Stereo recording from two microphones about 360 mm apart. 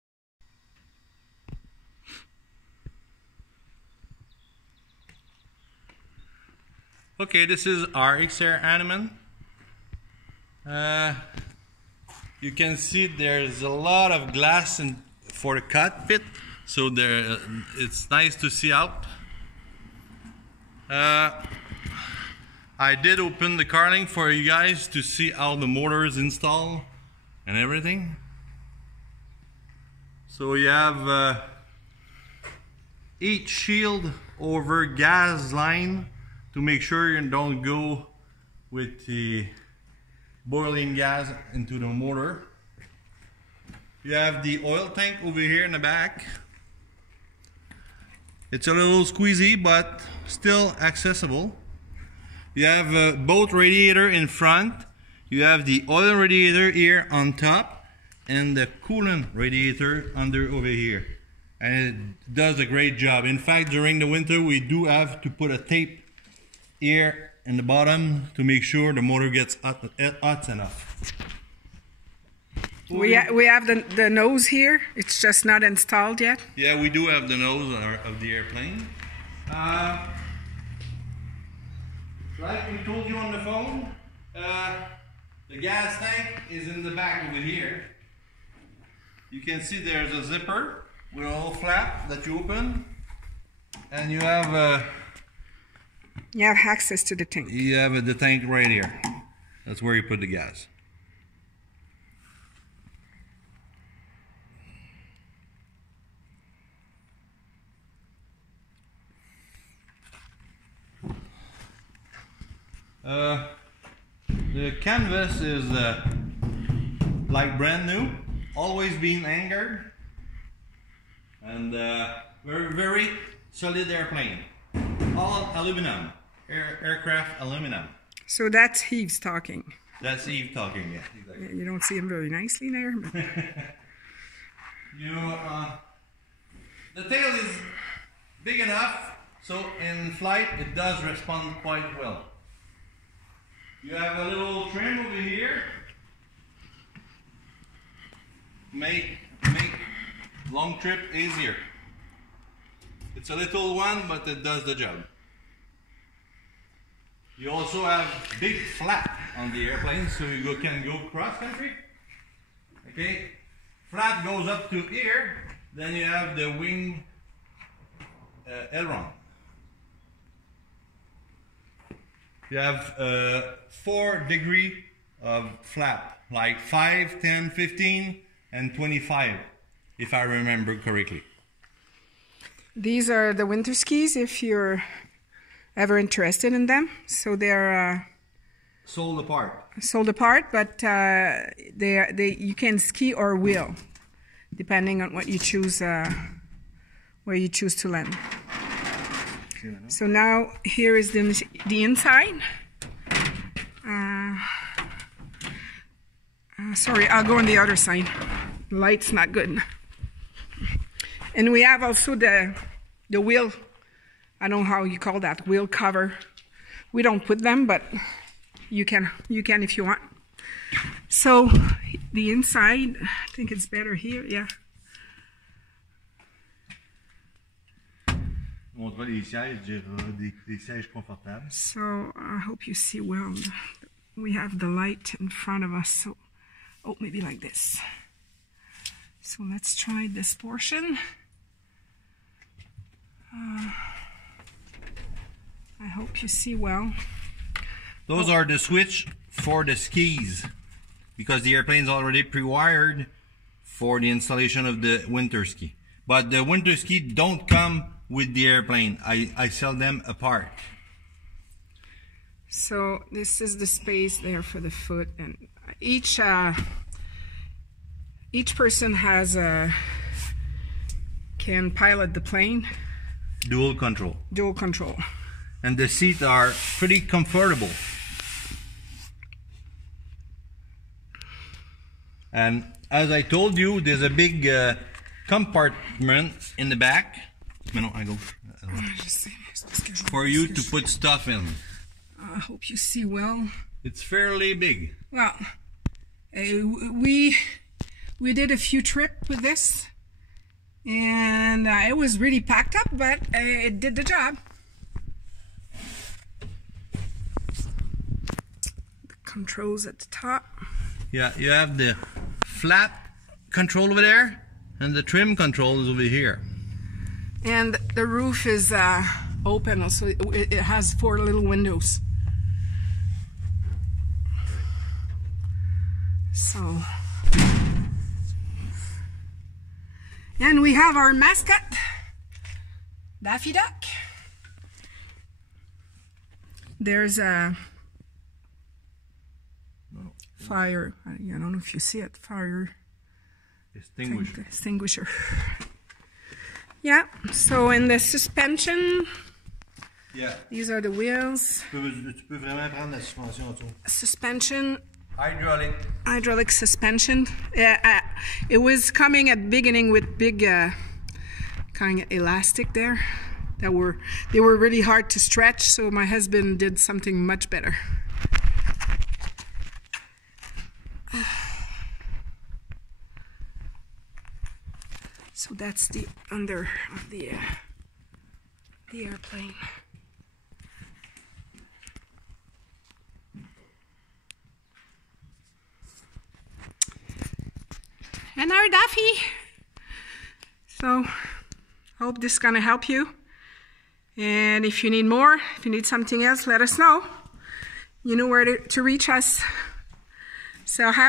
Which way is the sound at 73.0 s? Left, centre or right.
Centre.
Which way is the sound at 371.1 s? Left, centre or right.
Centre.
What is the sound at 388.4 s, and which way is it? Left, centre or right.
Speech, centre.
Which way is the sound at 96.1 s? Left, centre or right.
Centre.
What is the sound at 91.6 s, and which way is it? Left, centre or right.
A man's voice, centre.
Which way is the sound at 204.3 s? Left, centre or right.
Centre.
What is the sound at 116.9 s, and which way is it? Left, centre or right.
Music, centre.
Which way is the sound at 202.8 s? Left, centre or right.
Right.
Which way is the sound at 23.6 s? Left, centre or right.
Centre.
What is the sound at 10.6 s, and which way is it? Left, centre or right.
Speech, centre.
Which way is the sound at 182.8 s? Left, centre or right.
Centre.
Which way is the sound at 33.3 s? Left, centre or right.
Centre.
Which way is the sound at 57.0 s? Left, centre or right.
Right.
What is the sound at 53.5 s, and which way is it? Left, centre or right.
Speech, right.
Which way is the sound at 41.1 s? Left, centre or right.
Centre.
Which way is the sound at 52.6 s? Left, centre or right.
Right.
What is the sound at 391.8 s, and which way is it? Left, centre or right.
Speech, centre.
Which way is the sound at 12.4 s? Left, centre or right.
Centre.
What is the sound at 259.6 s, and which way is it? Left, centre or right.
Speech, centre.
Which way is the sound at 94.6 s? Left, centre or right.
Centre.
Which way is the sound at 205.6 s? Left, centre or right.
Centre.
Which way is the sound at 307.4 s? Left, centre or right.
Left.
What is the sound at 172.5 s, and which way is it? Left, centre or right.
A man's voice, centre.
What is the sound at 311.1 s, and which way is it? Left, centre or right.
Speech, left.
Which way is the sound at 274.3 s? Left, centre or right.
Centre.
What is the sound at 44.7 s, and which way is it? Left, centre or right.
Speech, right.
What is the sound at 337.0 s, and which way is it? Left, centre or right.
Speech, right.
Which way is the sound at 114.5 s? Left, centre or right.
Centre.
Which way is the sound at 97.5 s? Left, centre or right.
Right.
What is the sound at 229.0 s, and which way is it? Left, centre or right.
Speech, left.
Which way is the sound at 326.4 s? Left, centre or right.
Centre.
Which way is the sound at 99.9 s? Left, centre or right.
Right.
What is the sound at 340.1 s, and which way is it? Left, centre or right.
Speech, centre.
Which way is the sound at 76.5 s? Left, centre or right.
Right.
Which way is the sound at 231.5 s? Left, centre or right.
Centre.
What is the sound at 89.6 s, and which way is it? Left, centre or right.
A man's voice, centre.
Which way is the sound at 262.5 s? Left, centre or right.
Centre.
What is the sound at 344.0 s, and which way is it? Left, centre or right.
A woman's voice, centre.